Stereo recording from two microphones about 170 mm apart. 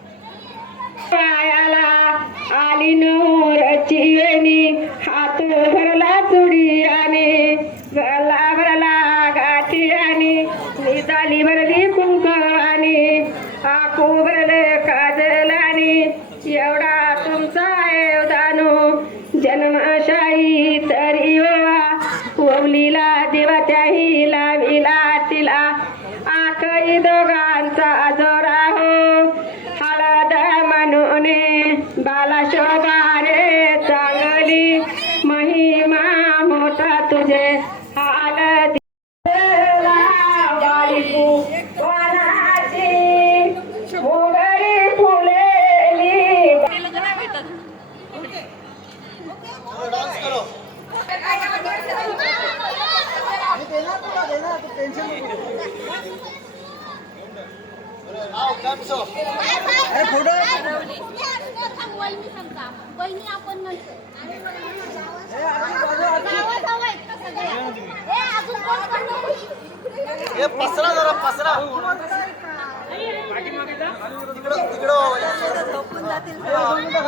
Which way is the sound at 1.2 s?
70° left (ahead or behind).